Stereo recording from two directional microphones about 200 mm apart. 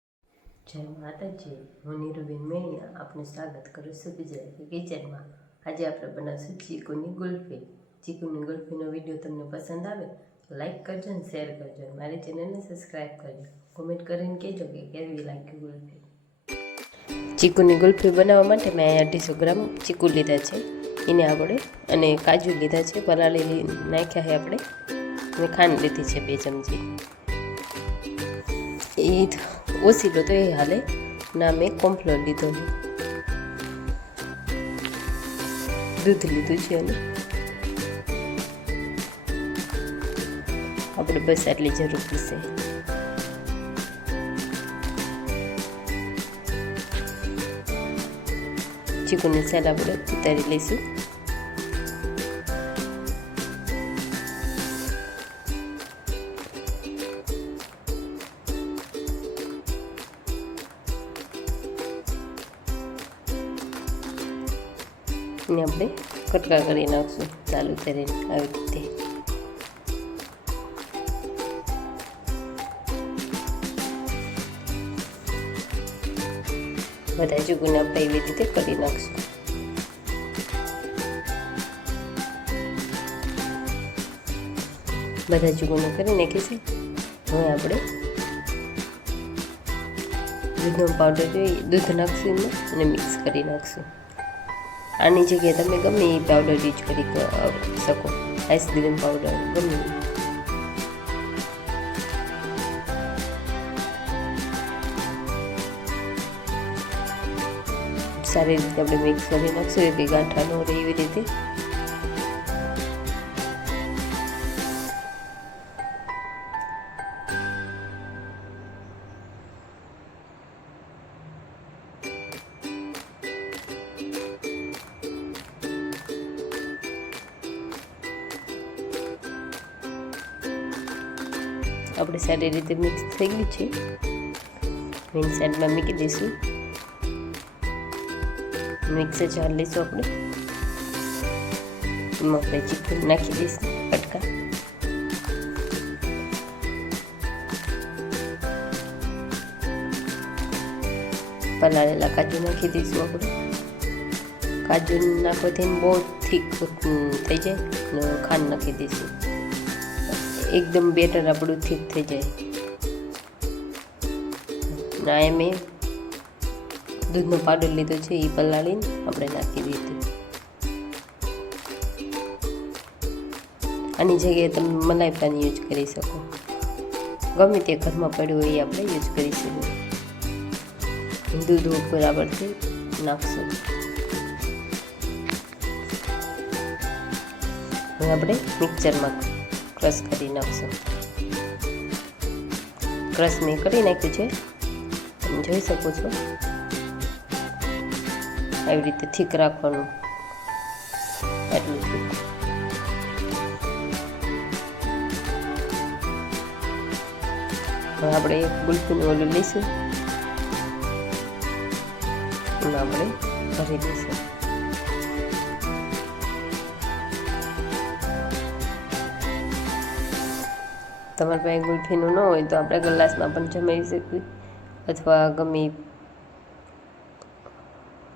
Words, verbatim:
જય માતાજી, હું નીરુબેન મેણિયા આપનું સ્વાગત કરું છું ગુજરાતી કિચનમાં। આજે આપણે બનાવશું ચીકુની ગુલ્ફી। ચીકુની ગુલ્ફીનો વિડીયો તમને પસંદ આવે તો લાઈક કરજો અને શેર કરજો, મારી ચેનલને સબસ્ક્રાઈબ કરજો, કોમેન્ટ કરીને કહેજો કે કેવી લાગી ગુલ્ફી। ચીકુની ગુલ્ફી બનાવવા માટે મેં અહીંયા અઢીસો ગ્રામ ચીકુ લીધા છે, એને આપણે અને કાજુ લીધા છે, પલાળી નાખ્યા છે આપણે, અને ખાંડ લીધી છે બે ચમચી, એ ઓછી લો તો એ હાલે ના, મેં કોમ્ફ્લોર લીધો છે, દૂધ લીધું છે, અને આપણે બસ આટલી જરૂર પડશે। ચીકુની સાલ આપણે ઉતારી લઈશું। ને આપણે કટકા કરી નાખશું ચાલુ કરીને આવી રીતે। બધા ચીકુને આપણે એવી રીતે કરી નાખશું। બધા ચીકુને કરી નાખીશું। હવે આપણે દૂધનો પાવડર જોઈએ, દૂધ નાખશું એમાં અને મિક્સ કરી નાખશું। આની જગ્યાએ તમે ગમે એ પાવડર યુઝ કરી શકો, આઈસ્ક્રીમ પાવડર ગમે એ। સારી રીતે આપણે મિક્સ કરી નાખશું, એ ગાંઠા ન રહે એવી રીતે। આપણે સારી રીતે મિક્સ થઈ ગયું છે, મેઇન સાઈડમાં મૂકી દઈશું, મિક્સર ચાલી લઈશું આપણે, એમાં આપણે ચીકુ નાખી દઈશું કટકા। પલાળેલા કાજુ નાખી દઈશું આપણે। કાજુ નાખવાથી બહુ થીક થઈ જાય, ને ખાંડ નાખી દઈશું, એકદમ બેટર આપણું થીક થઈ જાય। ના એ મેં દૂધનો પાવડર લીધો છે, એ પલાળીને આપણે નાખી દીધું। આની જગ્યાએ તમે મલાઈ પણ યુઝ કરી શકો, ગમે તે ઘરમાં પડ્યું હોય એ આપણે યુઝ કરી શકીએ। દૂધ ઉપર આપણે નાખશું। હવે આપણે મિક્સરમાં ક્રશ કરી નાખશું। ક્રશ મેં કરી નાખ્યું છે, તમે જોઈ શકો છો, આવી રીતે થીક રાખવાનું, આટલું થીક। હવે આપણે એક ગુલ્ફીનું ઓલું લઈશું, એમાં આપણે ભરી દઈશું। તમારી પાસે ગુલ્ફીનું ન હોય તો આપણે ગ્લાસમાં પણ જમાવી શકીએ, અથવા ગમે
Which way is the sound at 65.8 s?
50° left (ahead or behind).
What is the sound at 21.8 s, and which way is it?
A woman's voice, 55° left (ahead or behind).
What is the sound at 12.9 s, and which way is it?
Speech, 5° left (ahead or behind).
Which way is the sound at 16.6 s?
5° right (ahead or behind).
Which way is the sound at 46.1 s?
Centre (ahead or behind).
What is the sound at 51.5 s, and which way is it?
Music, centre (ahead or behind).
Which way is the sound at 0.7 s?
10° left (ahead or behind).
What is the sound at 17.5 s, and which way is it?
Speech, 50° left (ahead or behind).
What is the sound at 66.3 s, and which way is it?
Speech, 50° left (ahead or behind).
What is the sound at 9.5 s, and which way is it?
Speech, 10° left (ahead or behind).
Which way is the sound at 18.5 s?
65° left (ahead or behind).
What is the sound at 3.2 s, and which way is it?
Speech, 5° left (ahead or behind).